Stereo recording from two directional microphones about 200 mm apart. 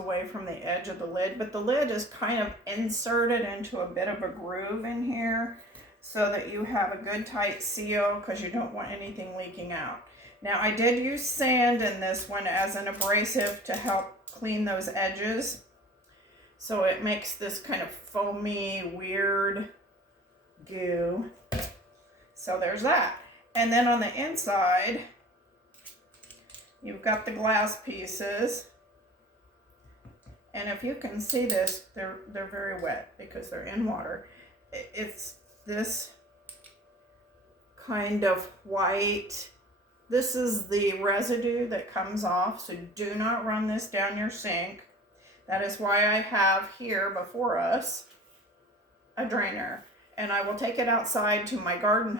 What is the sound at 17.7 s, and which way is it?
Speech, 15° right (ahead or behind).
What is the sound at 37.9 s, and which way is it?
Speech, 15° right (ahead or behind).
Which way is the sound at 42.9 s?
15° right (ahead or behind).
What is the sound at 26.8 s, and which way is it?
Speech, 15° right (ahead or behind).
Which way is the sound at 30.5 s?
15° right (ahead or behind).